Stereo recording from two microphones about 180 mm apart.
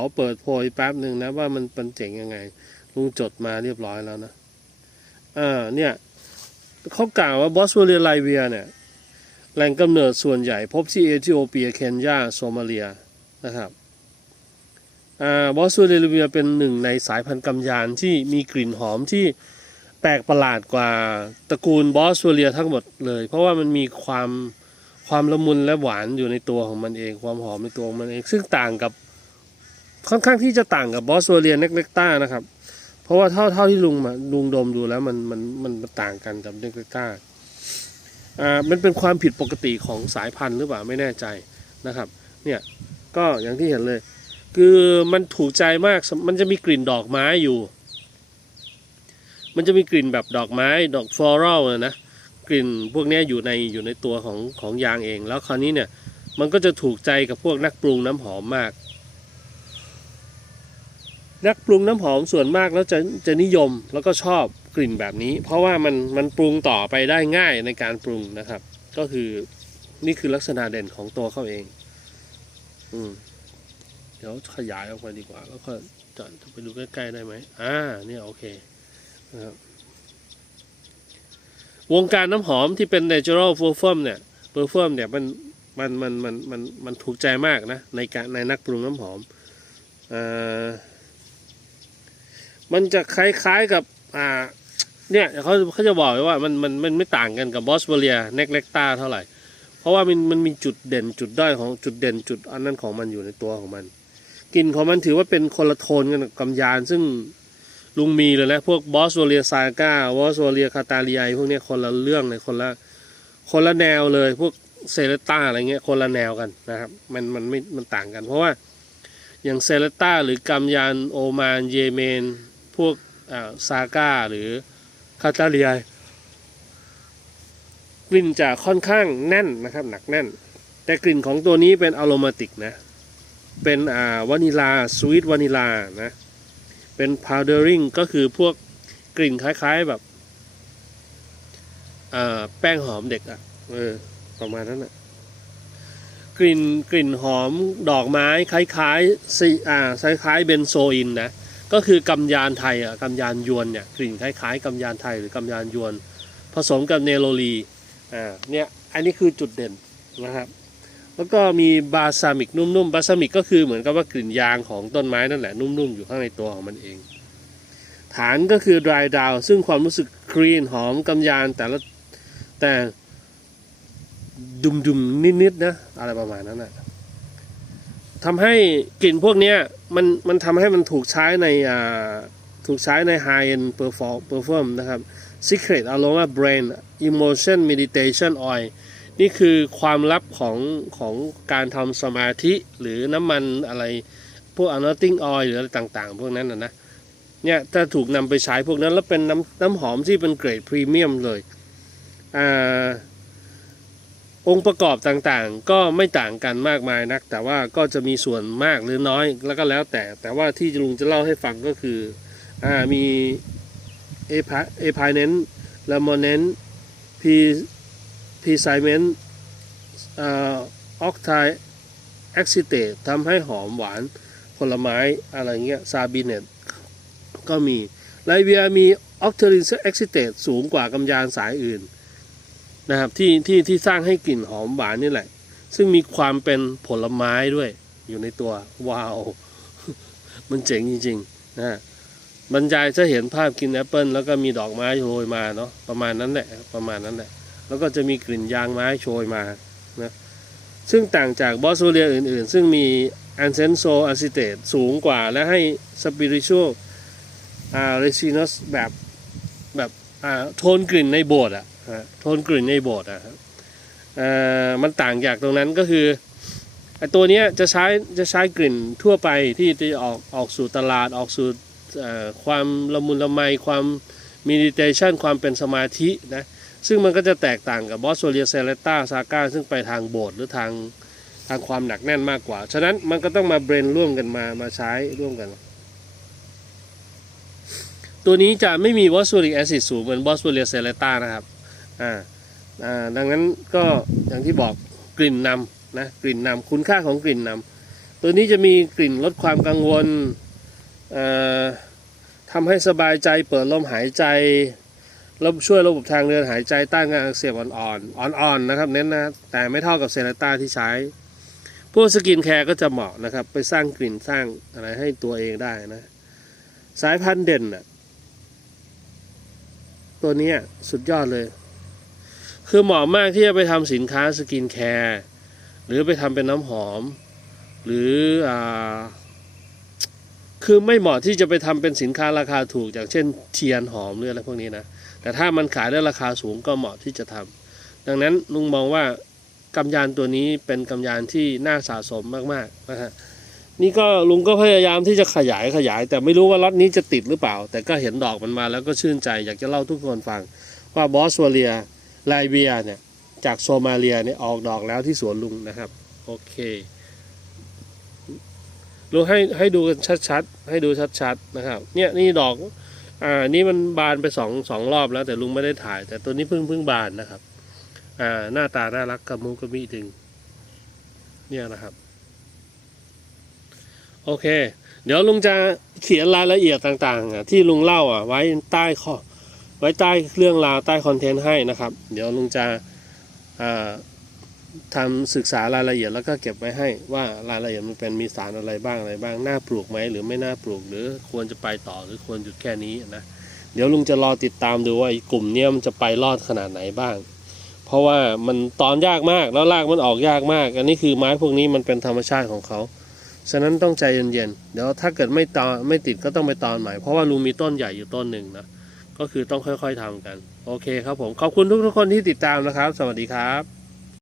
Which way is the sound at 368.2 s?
Centre (ahead or behind).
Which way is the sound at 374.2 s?
Centre (ahead or behind).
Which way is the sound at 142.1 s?
5° right (ahead or behind).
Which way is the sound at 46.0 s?
5° right (ahead or behind).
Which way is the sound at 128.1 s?
5° right (ahead or behind).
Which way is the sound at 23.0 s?
5° right (ahead or behind).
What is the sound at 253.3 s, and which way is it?
Speech, 15° right (ahead or behind).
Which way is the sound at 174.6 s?
15° right (ahead or behind).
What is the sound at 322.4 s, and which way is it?
Speech, 5° right (ahead or behind).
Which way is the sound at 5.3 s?
20° right (ahead or behind).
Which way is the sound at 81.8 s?
10° right (ahead or behind).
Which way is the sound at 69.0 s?
5° right (ahead or behind).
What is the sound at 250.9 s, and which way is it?
Speech, 15° right (ahead or behind).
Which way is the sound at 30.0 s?
15° right (ahead or behind).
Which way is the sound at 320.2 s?
15° right (ahead or behind).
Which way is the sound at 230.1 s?
20° right (ahead or behind).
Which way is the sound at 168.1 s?
15° right (ahead or behind).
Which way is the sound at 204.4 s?
15° right (ahead or behind).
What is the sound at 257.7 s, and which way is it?
Speech, 15° right (ahead or behind).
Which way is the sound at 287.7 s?
15° right (ahead or behind).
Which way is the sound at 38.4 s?
20° right (ahead or behind).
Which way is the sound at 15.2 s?
20° right (ahead or behind).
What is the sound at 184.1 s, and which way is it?
Speech, 15° right (ahead or behind).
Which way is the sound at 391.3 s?
5° right (ahead or behind).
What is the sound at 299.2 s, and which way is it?
Speech, 20° right (ahead or behind).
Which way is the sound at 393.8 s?
15° right (ahead or behind).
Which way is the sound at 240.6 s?
10° right (ahead or behind).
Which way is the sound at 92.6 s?
15° right (ahead or behind).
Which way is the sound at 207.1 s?
15° right (ahead or behind).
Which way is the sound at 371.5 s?
Centre (ahead or behind).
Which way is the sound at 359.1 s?
Centre (ahead or behind).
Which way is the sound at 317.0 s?
15° right (ahead or behind).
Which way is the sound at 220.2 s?
15° right (ahead or behind).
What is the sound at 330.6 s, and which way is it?
Speech, centre (ahead or behind).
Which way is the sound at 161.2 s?
15° right (ahead or behind).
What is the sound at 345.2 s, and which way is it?
Speech, 10° right (ahead or behind).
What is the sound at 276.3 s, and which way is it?
Speech, centre (ahead or behind).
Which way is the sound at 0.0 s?
20° right (ahead or behind).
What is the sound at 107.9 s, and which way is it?
A man's voice, 5° right (ahead or behind).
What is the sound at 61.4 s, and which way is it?
Speech, 10° right (ahead or behind).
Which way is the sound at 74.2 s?
Centre (ahead or behind).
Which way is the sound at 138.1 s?
5° right (ahead or behind).